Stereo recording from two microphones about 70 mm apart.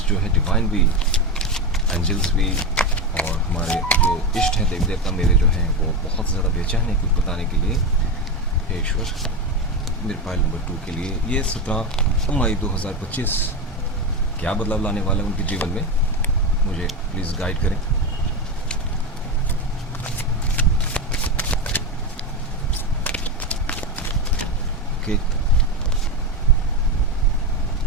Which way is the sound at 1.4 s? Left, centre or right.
Centre.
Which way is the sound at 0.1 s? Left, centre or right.
Centre.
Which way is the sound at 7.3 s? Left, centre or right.
Centre.